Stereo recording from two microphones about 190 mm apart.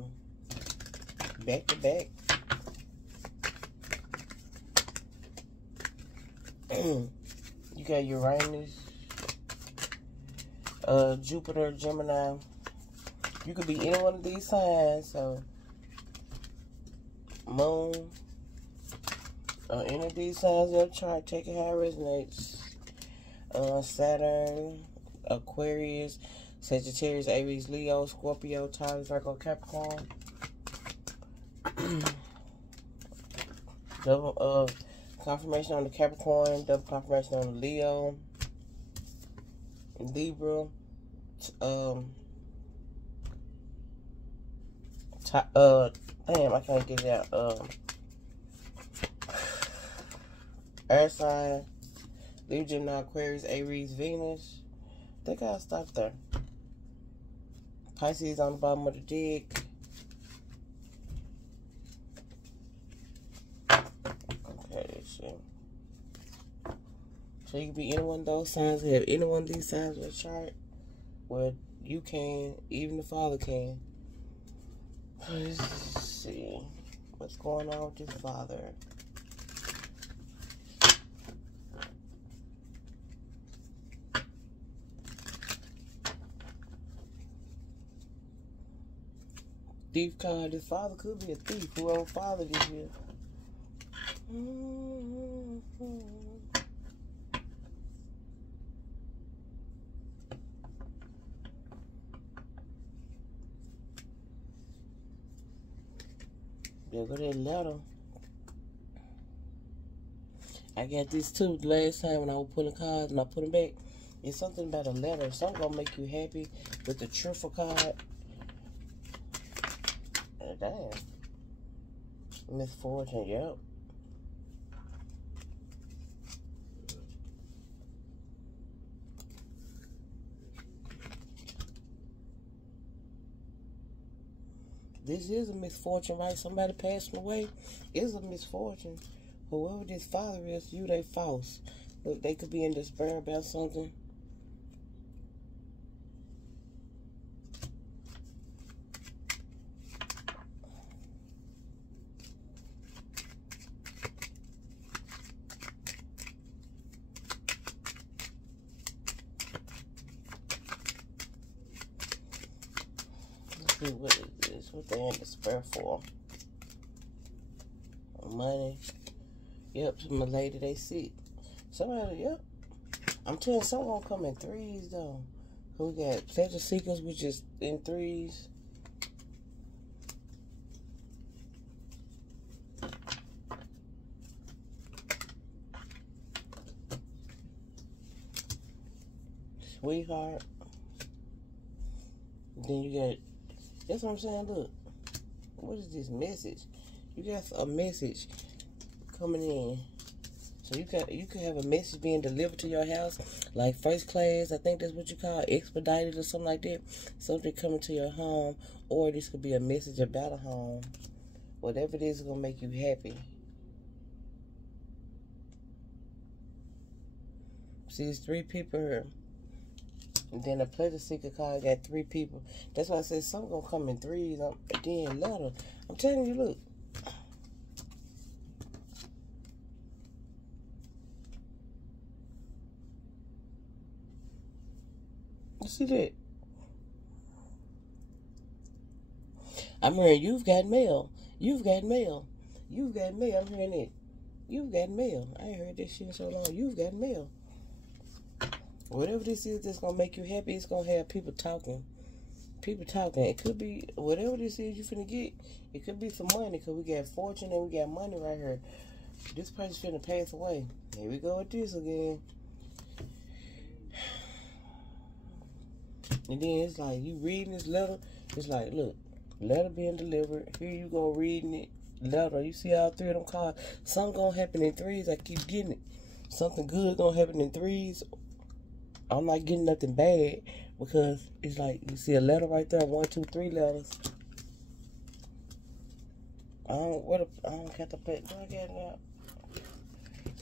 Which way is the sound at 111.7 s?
25° left (ahead or behind).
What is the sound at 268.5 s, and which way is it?
Speech, 30° left (ahead or behind).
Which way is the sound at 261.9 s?
40° left (ahead or behind).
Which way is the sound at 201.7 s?
25° left (ahead or behind).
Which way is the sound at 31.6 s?
15° left (ahead or behind).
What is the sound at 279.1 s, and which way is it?
Speech, 20° left (ahead or behind).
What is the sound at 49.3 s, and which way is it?
Printer, 20° left (ahead or behind).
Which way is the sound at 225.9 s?
25° left (ahead or behind).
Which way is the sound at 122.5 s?
20° left (ahead or behind).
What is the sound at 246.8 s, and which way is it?
Speech, 50° left (ahead or behind).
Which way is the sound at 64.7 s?
20° left (ahead or behind).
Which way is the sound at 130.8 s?
5° left (ahead or behind).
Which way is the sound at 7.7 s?
20° left (ahead or behind).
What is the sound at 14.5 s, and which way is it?
Speech, 20° left (ahead or behind).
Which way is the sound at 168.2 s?
25° left (ahead or behind).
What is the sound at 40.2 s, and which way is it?
Speech, 20° left (ahead or behind).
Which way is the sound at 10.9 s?
20° left (ahead or behind).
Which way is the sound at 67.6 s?
25° left (ahead or behind).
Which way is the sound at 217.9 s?
25° left (ahead or behind).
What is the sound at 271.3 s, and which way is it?
Speech, 20° left (ahead or behind).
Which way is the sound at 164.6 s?
20° left (ahead or behind).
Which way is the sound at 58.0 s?
25° left (ahead or behind).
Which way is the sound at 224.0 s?
15° left (ahead or behind).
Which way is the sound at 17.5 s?
25° left (ahead or behind).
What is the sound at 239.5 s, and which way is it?
Speech, 25° left (ahead or behind).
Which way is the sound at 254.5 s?
45° left (ahead or behind).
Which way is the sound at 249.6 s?
20° left (ahead or behind).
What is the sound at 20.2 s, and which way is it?
Speech, 20° left (ahead or behind).